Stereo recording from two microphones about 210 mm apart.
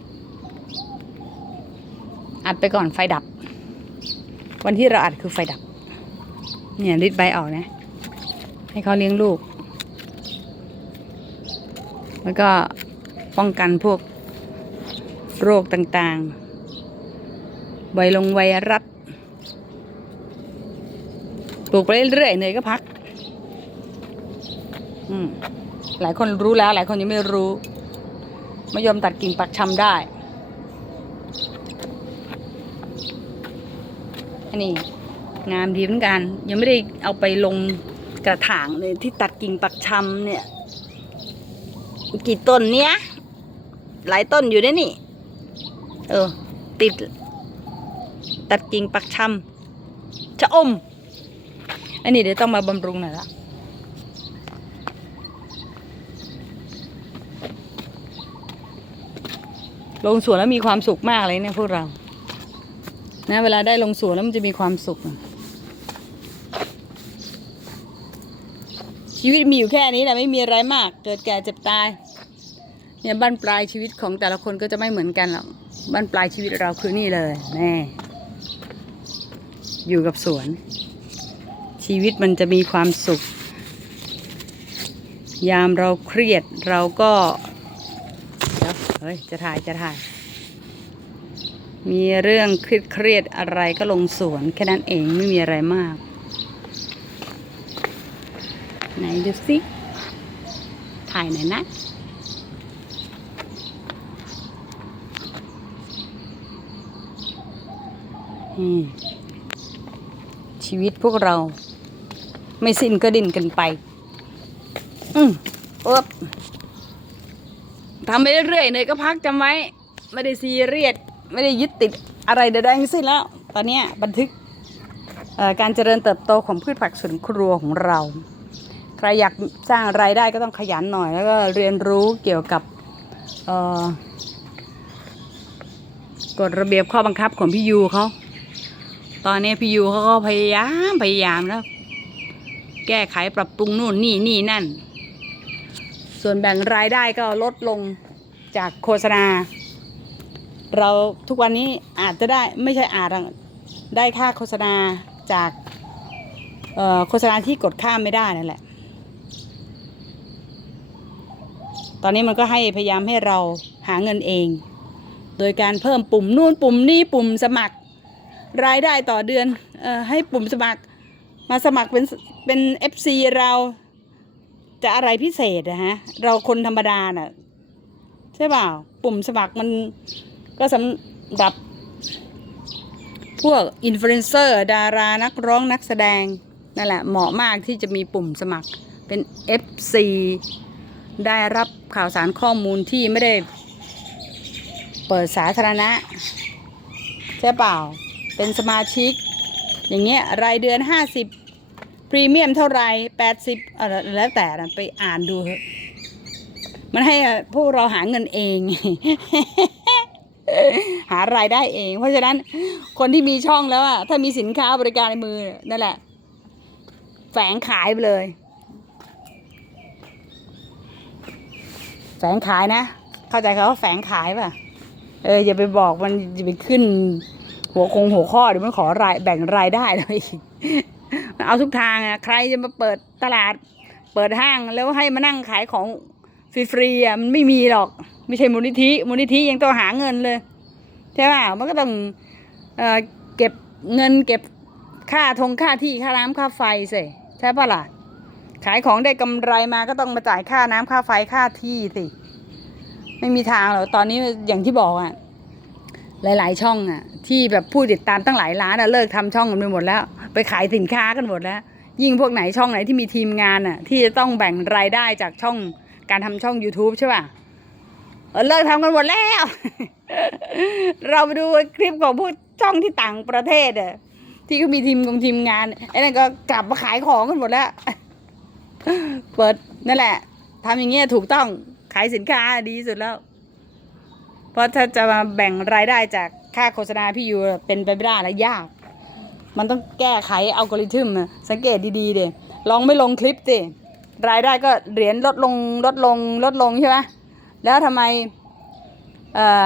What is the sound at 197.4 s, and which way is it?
A woman's voice, 20° left (ahead or behind).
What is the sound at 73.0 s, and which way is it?
Speech, 20° left (ahead or behind).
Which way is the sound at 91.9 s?
5° right (ahead or behind).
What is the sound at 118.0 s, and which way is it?
A woman's voice, centre (ahead or behind).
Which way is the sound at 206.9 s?
25° left (ahead or behind).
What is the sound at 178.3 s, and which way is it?
A woman's voice, 25° left (ahead or behind).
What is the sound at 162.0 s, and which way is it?
A woman's voice, 25° left (ahead or behind).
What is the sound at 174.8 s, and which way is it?
A woman's voice, 30° left (ahead or behind).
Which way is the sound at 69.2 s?
20° left (ahead or behind).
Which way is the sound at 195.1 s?
20° left (ahead or behind).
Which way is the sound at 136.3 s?
10° left (ahead or behind).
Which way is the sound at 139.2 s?
Centre (ahead or behind).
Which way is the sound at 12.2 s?
5° right (ahead or behind).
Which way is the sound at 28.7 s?
10° right (ahead or behind).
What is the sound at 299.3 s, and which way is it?
A woman's voice, 15° left (ahead or behind).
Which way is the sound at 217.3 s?
20° left (ahead or behind).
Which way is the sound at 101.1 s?
Centre (ahead or behind).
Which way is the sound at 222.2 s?
15° left (ahead or behind).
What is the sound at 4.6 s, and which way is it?
Speech, 10° right (ahead or behind).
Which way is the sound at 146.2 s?
20° left (ahead or behind).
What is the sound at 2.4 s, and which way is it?
A man's voice, 5° right (ahead or behind).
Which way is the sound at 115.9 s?
15° right (ahead or behind).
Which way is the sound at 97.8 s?
15° right (ahead or behind).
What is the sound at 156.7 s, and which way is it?
Speech, 20° left (ahead or behind).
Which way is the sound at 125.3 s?
15° left (ahead or behind).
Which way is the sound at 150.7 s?
25° left (ahead or behind).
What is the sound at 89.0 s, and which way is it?
Speech, 10° right (ahead or behind).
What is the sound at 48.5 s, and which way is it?
Speech, centre (ahead or behind).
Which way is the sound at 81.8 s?
5° right (ahead or behind).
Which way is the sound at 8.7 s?
Centre (ahead or behind).